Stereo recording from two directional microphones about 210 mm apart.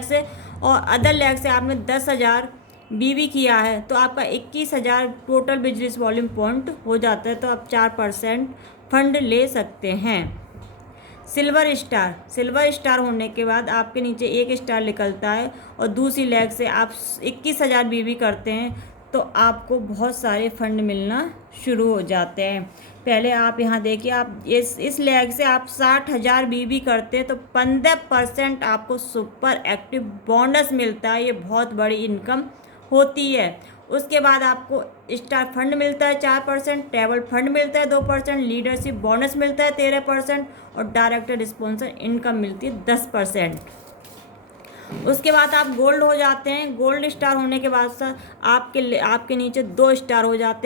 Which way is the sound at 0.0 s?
55° left (ahead or behind).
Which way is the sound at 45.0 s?
55° left (ahead or behind).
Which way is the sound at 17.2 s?
55° left (ahead or behind).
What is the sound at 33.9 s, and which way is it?
A woman's voice, 55° left (ahead or behind).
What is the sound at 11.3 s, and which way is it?
A woman's voice, 50° left (ahead or behind).